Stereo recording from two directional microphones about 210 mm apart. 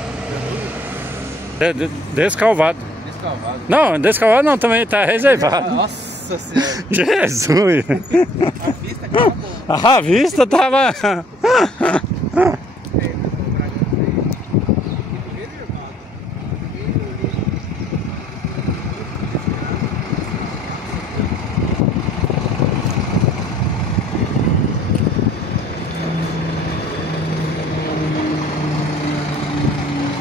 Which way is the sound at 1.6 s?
5° right (ahead or behind).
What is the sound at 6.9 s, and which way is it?
Speech, 5° right (ahead or behind).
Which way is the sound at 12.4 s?
10° right (ahead or behind).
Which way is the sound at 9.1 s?
20° left (ahead or behind).